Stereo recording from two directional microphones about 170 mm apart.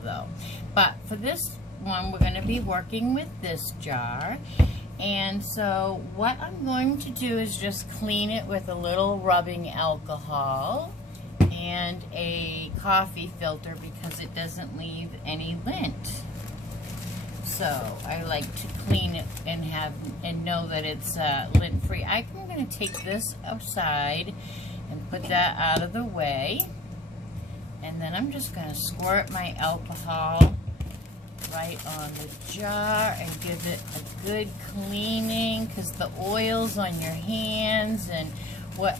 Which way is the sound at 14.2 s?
40° left (ahead or behind).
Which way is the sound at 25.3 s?
35° left (ahead or behind).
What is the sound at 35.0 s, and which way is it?
Speech, 40° left (ahead or behind).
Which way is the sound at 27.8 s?
40° left (ahead or behind).